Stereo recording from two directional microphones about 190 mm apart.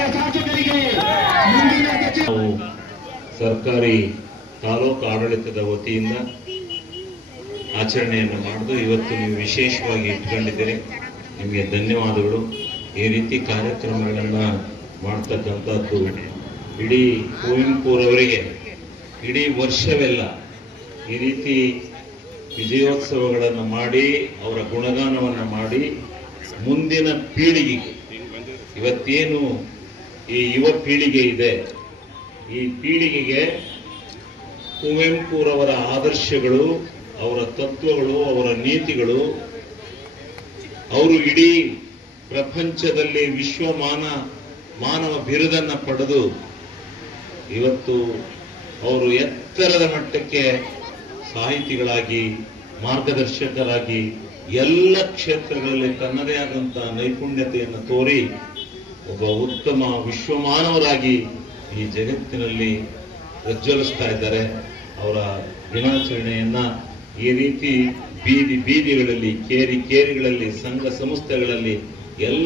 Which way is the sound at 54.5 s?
70° right (ahead or behind).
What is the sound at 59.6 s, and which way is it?
A man's voice, 70° right (ahead or behind).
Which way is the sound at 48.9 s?
70° right (ahead or behind).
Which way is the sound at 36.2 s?
65° right (ahead or behind).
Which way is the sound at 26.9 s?
70° right (ahead or behind).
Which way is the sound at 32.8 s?
70° right (ahead or behind).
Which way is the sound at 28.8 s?
65° right (ahead or behind).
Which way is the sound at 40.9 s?
70° right (ahead or behind).